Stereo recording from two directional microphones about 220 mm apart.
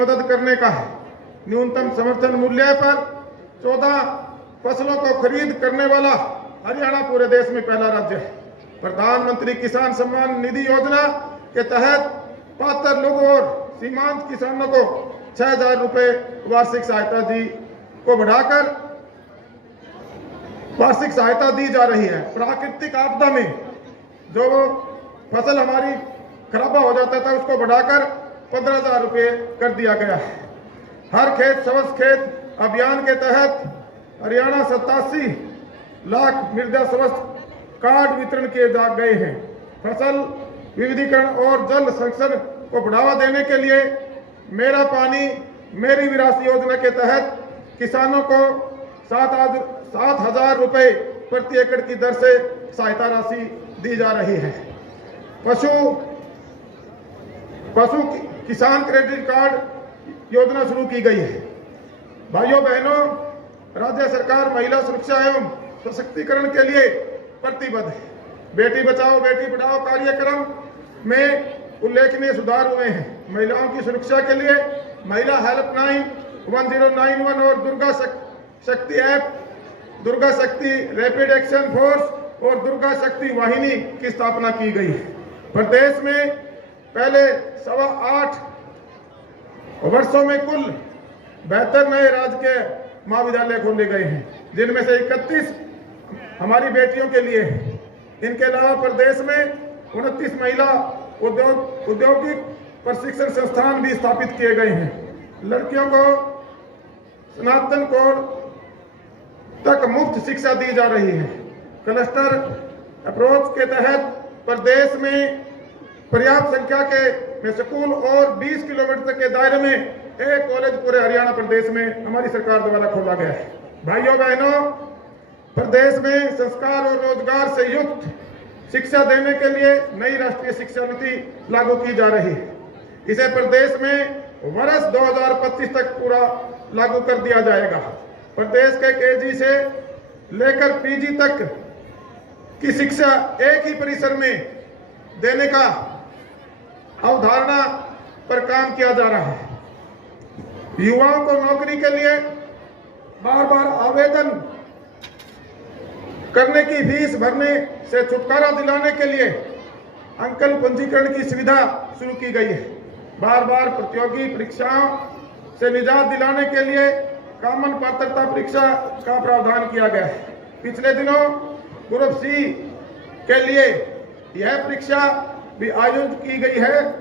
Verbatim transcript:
मदद करने का है। न्यूनतम समर्थन मूल्य पर चौदह फसलों को खरीद करने वाला हरियाणा पूरे देश में पहला राज्य है। प्रधानमंत्री किसान सम्मान निधि योजना के तहत पात्र लोगों और सीमांत किसानों को छह हजार रुपए वार्षिक सहायता दी को बढ़ाकर वार्षिक सहायता दी जा रही है। प्राकृतिक आपदा में जो फसल हमारी खराबा हो जाता था उसको बढ़ाकर पंद्रह हजार रुपये कर दिया गया है। हर खेत सबस खेत अभियान के तहत हरियाणा सतासी लाख मृदा स्वास्थ्य कार्ड वितरण किए जा गए हैं। फसल विविधीकरण और जल संरक्षण को बढ़ावा देने के लिए मेरा पानी मेरी विरासत योजना के तहत किसानों को सात सात हजार रुपये प्रति एकड़ की दर से सहायता राशि दी जा रही है। पशु पशु किसान क्रेडिट कार्ड योजना शुरू की गई है। भाइयों बहनों, राज्य सरकार महिला सुरक्षा एवं सशक्तिकरण के लिए प्रतिबद्ध है। बेटी बचाओ बेटी पढ़ाओ कार्यक्रम में उल्लेखनीय सुधार हुए हैं। महिलाओं की सुरक्षा के लिए महिला helpline one zero nine one और दुर्गा शक्ति ऐप, दुर्गा शक्ति रैपिड एक्शन फोर्स और दुर्गा शक्ति वाहिनी की स्थापना की गई है। प्रदेश में पहले सवा आठ वर्षों में कुल बेहतर नए राजकीय महाविद्यालय खोले गए हैं, जिनमें से इकतीस हमारी बेटियों के लिए है। इनके अलावा प्रदेश में उनतीस महिला उद्योग औद्योगिक प्रशिक्षण संस्थान भी स्थापित किए गए हैं। लड़कियों को स्नातक कोर तक मुफ्त शिक्षा दी जा रही है। क्लस्टर अप्रोच के तहत प्रदेश में पर्याप्त संख्या के में स्कूल और बीस किलोमीटर तक के दायरे में एक कॉलेज पूरे हरियाणा प्रदेश में हमारी सरकार द्वारा खोला गया है। भाइयों बहनों, प्रदेश में संस्कार और रोजगार से युक्त शिक्षा देने के लिए नई राष्ट्रीय शिक्षा नीति लागू की जा रही है। इसे प्रदेश में वर्ष दो हजार पच्चीस तक पूरा लागू कर दिया जाएगा। प्रदेश के केजी से लेकर पीजी तक की शिक्षा एक ही परिसर में देने का अवधारणा पर काम किया जा रहा है। युवाओं को नौकरी के लिए बार बार आवेदन करने की फीस भरने से छुटकारा दिलाने के लिए अंकल पंजीकरण की सुविधा शुरू की गई है। बार बार प्रतियोगी परीक्षाओं से निजात दिलाने के लिए कॉमन पात्रता परीक्षा का प्रावधान किया गया है। पिछले दिनों ग्रुप सी के लिए यह परीक्षा भी आयोजित की गई है।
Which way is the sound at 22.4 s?
55° right (ahead or behind).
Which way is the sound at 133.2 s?
60° right (ahead or behind).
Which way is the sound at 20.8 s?
55° right (ahead or behind).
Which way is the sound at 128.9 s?
55° right (ahead or behind).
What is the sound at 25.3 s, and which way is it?
A man's voice, 55° right (ahead or behind).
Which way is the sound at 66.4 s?
55° right (ahead or behind).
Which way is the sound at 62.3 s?
55° right (ahead or behind).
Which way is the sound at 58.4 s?
60° right (ahead or behind).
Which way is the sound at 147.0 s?
60° right (ahead or behind).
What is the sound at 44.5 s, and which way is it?
A man's voice, 55° right (ahead or behind).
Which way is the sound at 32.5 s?
55° right (ahead or behind).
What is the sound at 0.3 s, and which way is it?
A man's voice, 60° right (ahead or behind).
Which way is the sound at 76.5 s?
55° right (ahead or behind).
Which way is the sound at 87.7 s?
60° right (ahead or behind).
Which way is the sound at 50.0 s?
60° right (ahead or behind).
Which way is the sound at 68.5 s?
60° right (ahead or behind).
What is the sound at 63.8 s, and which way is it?
A man's voice, 55° right (ahead or behind).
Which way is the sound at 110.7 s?
55° right (ahead or behind).